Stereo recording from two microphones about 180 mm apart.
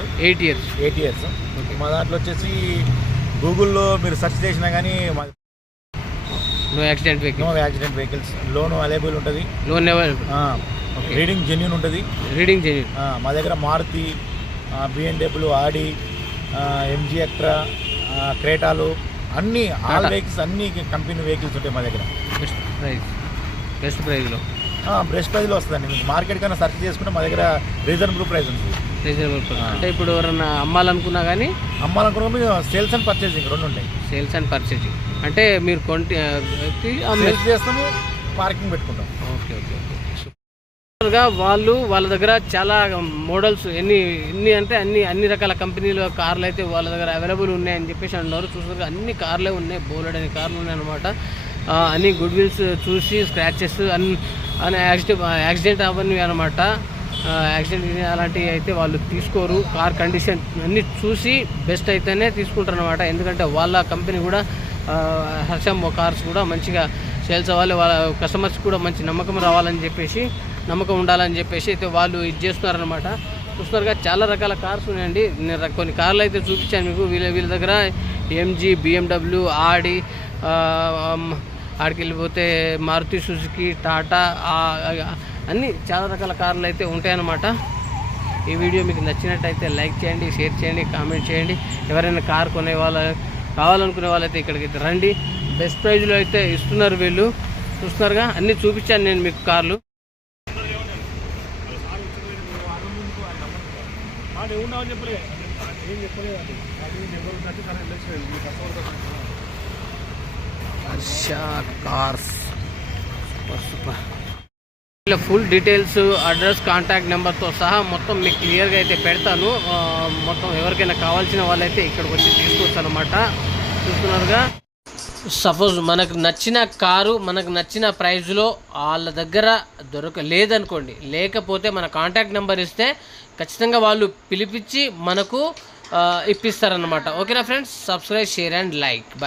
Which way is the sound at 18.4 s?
Centre (ahead or behind).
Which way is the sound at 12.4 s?
5° right (ahead or behind).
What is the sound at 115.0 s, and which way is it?
Speech, 5° right (ahead or behind).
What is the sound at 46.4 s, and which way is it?
Speech, centre (ahead or behind).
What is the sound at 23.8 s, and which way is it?
Speech, 10° right (ahead or behind).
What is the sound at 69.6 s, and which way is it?
Speech, 10° right (ahead or behind).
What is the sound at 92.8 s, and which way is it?
Speech, 10° right (ahead or behind).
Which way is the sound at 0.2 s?
5° right (ahead or behind).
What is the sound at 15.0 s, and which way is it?
Speech, centre (ahead or behind).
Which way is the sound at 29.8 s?
5° right (ahead or behind).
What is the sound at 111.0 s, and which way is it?
Speech, 20° right (ahead or behind).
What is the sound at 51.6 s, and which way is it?
Speech, 10° right (ahead or behind).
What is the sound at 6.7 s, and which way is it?
Speech, 5° right (ahead or behind).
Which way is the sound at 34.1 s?
5° right (ahead or behind).